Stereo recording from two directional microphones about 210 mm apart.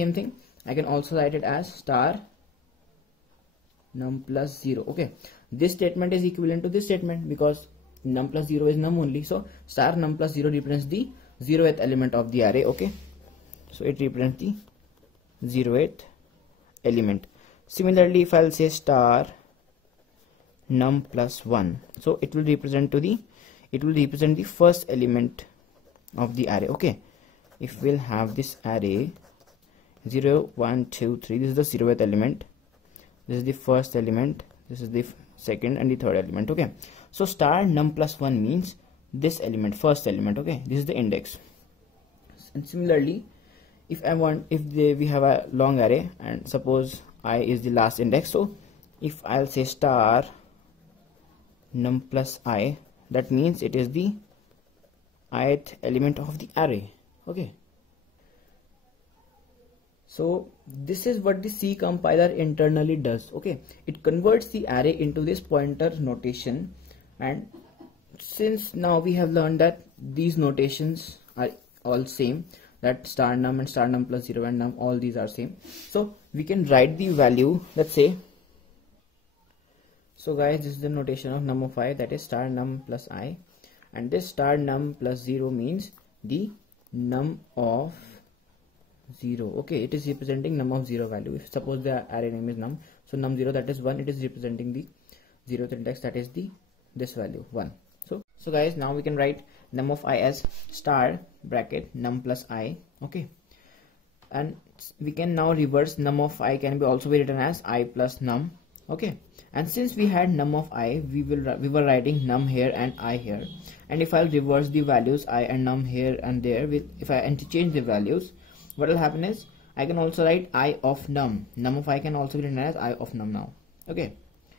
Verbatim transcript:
Same thing, I can also write it as star num plus zero. Okay, this statement is equivalent to this statement because num plus zero is num only, so star num plus zero represents the zeroth element of the array. Okay, so it represents the zeroth element. Similarly, if I'll say star num plus one, so it will represent to the it will represent the first element of the array. Okay, if we'll have this array zero, one, two, three, this is the zeroth element, this is the first element, this is the second and the third element. Okay, so star num plus one means this element, first element. Okay, this is the index. And similarly, if I want, if they, we have a long array and suppose I is the last index, so if I'll say star num plus I, that means it is the ith element of the array. Okay, so this is what the C compiler internally does. Okay, it converts the array into this pointer notation, and since now we have learned that these notations are all same, that star num and star num plus zero and num, all these are same, so we can write the value. Let's say, so guys, this is the notation of num of I, that is star num plus I, and this star num plus zero means the num of zero. Okay, it is representing num of zero value. If suppose the array name is num, so num zero, that is one, it is representing the zeroth index, that is the this value one. So so guys, now we can write num of I as star bracket num plus I. Okay, and we can now reverse num of I can be also be written as I plus num. Okay, and since we had num of I, we will we were writing num here and I here, and if I'll reverse the values I and num here and there, with if I interchange the values, what will happen is I can also write I of num. Num of I can also be written as I of num now. Okay,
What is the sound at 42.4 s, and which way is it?
Speech, 45° left (ahead or behind).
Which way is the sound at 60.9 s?
45° left (ahead or behind).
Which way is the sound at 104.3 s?
40° left (ahead or behind).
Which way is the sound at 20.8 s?
35° left (ahead or behind).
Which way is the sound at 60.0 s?
45° left (ahead or behind).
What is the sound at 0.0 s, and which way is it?
Speech, 45° left (ahead or behind).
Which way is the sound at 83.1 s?
45° left (ahead or behind).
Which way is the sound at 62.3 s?
45° left (ahead or behind).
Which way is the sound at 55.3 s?
30° left (ahead or behind).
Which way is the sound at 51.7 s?
30° left (ahead or behind).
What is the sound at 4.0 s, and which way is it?
Speech, 50° left (ahead or behind).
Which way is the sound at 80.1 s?
45° left (ahead or behind).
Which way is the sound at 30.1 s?
35° left (ahead or behind).